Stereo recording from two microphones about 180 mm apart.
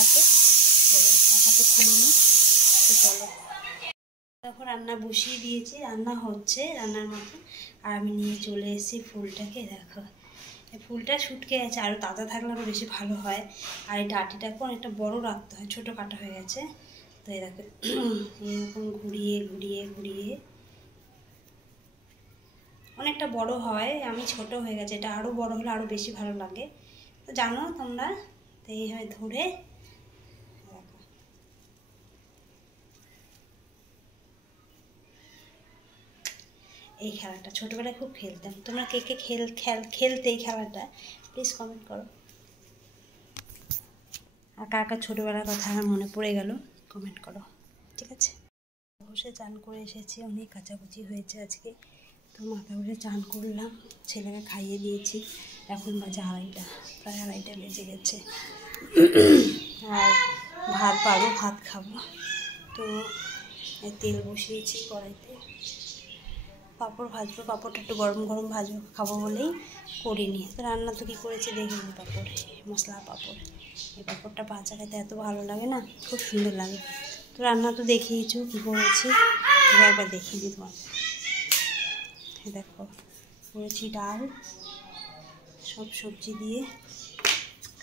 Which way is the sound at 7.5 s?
15° left (ahead or behind).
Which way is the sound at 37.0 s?
15° left (ahead or behind).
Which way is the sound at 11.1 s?
20° left (ahead or behind).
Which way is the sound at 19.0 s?
15° left (ahead or behind).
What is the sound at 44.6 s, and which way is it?
A woman's voice, 10° left (ahead or behind).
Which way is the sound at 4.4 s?
20° left (ahead or behind).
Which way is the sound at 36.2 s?
15° left (ahead or behind).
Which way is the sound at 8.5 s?
15° left (ahead or behind).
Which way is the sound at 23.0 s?
15° left (ahead or behind).